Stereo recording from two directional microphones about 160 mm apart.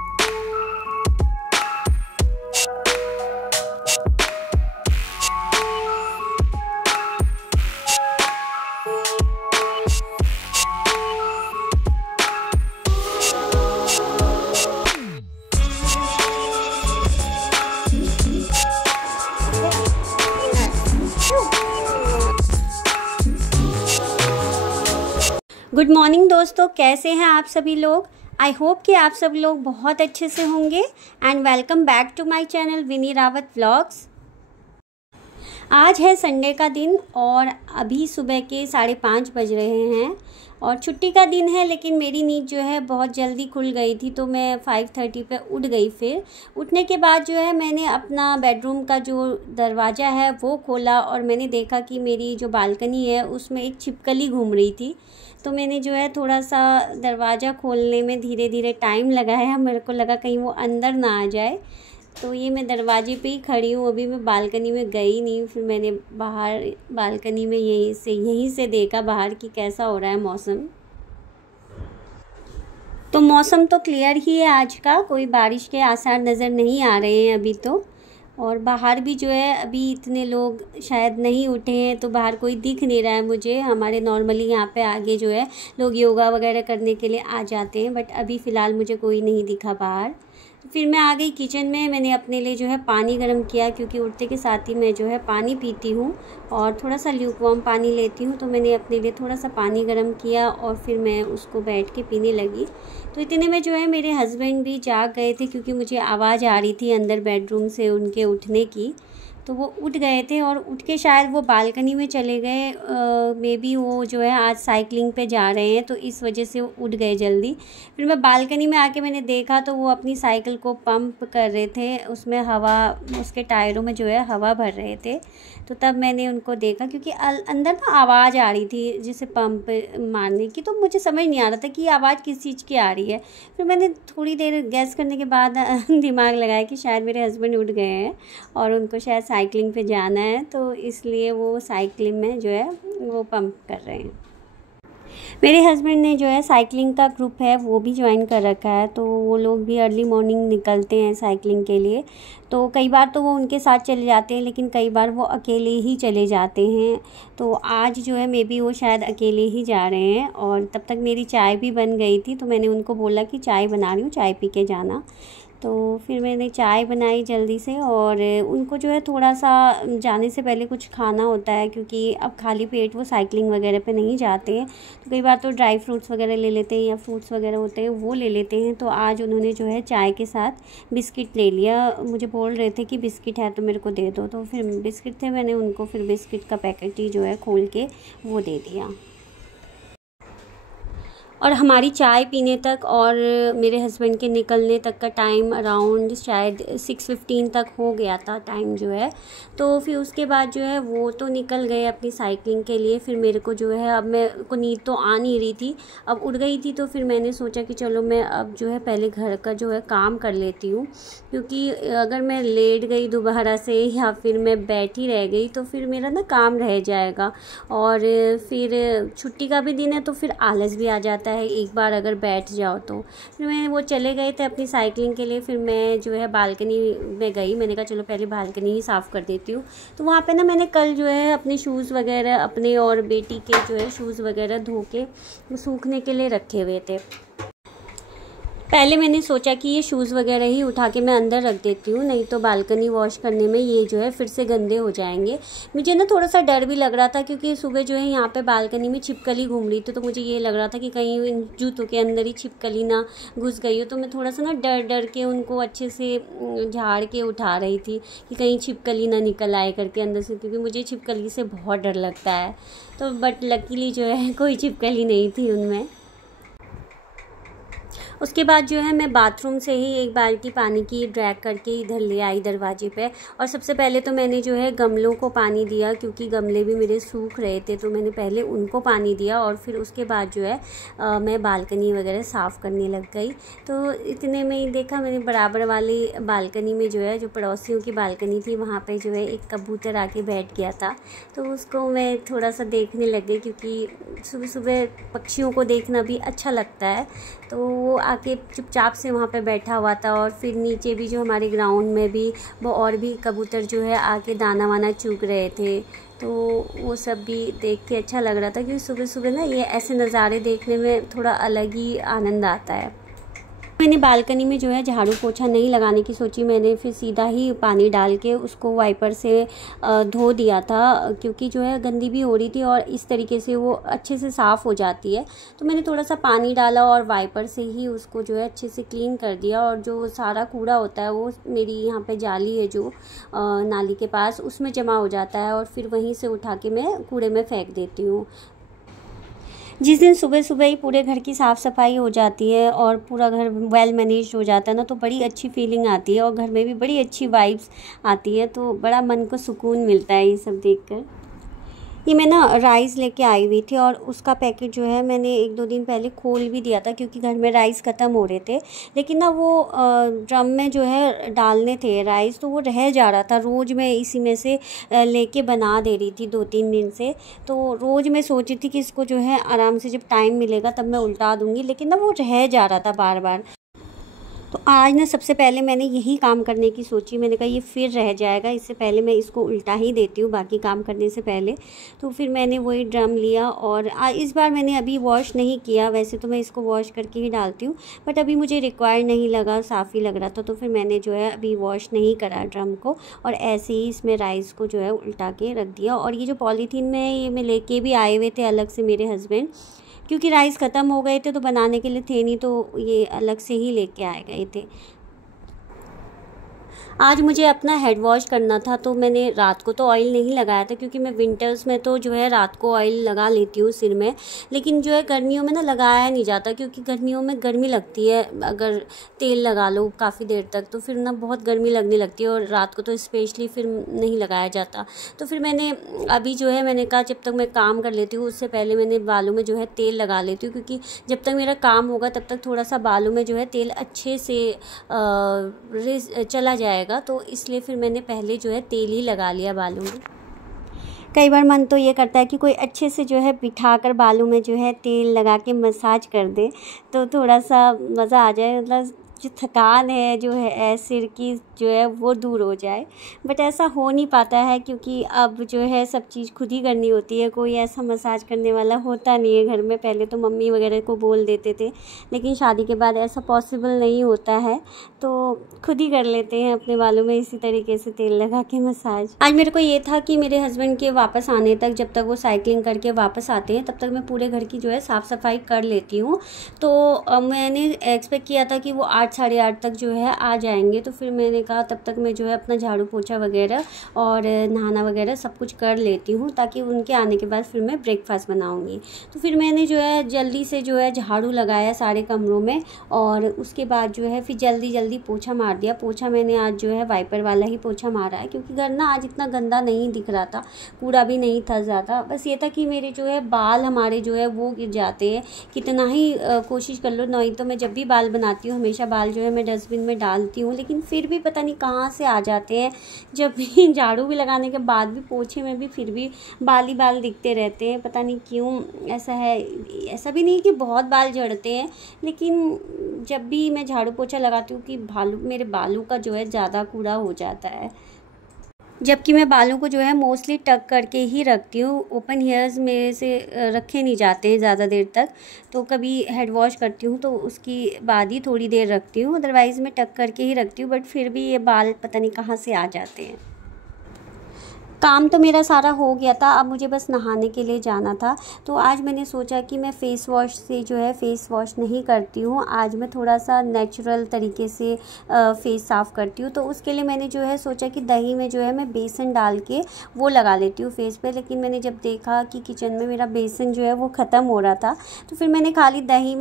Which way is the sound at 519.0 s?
35° right (ahead or behind).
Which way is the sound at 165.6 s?
40° right (ahead or behind).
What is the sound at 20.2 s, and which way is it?
Music, centre (ahead or behind).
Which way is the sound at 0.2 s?
Centre (ahead or behind).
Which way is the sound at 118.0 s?
40° right (ahead or behind).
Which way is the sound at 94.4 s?
40° right (ahead or behind).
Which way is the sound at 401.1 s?
35° right (ahead or behind).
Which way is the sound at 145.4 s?
50° right (ahead or behind).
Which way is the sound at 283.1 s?
30° right (ahead or behind).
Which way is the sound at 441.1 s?
60° right (ahead or behind).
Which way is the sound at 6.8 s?
Centre (ahead or behind).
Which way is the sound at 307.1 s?
20° right (ahead or behind).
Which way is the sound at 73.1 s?
50° right (ahead or behind).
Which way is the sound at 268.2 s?
30° right (ahead or behind).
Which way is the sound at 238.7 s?
40° right (ahead or behind).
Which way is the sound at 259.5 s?
30° right (ahead or behind).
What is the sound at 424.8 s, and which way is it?
Speech, 25° right (ahead or behind).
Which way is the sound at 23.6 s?
Centre (ahead or behind).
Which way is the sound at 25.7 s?
45° right (ahead or behind).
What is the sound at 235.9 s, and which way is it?
A woman's voice, 25° right (ahead or behind).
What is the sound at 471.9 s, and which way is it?
A woman's voice, 40° right (ahead or behind).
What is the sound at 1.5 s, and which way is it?
Music, centre (ahead or behind).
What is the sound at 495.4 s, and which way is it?
A woman's voice, 35° right (ahead or behind).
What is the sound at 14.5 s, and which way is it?
Music, centre (ahead or behind).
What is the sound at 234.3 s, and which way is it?
A woman's voice, 35° right (ahead or behind).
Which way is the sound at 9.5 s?
Centre (ahead or behind).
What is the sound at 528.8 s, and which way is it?
A woman's voice, 60° right (ahead or behind).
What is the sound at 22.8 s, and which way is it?
Music, centre (ahead or behind).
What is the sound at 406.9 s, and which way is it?
A woman's voice, 35° right (ahead or behind).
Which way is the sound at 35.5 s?
40° right (ahead or behind).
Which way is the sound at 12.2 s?
Centre (ahead or behind).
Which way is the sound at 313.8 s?
40° right (ahead or behind).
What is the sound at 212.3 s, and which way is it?
A woman's voice, 30° right (ahead or behind).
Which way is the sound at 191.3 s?
40° right (ahead or behind).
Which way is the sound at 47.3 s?
35° right (ahead or behind).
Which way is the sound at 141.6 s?
40° right (ahead or behind).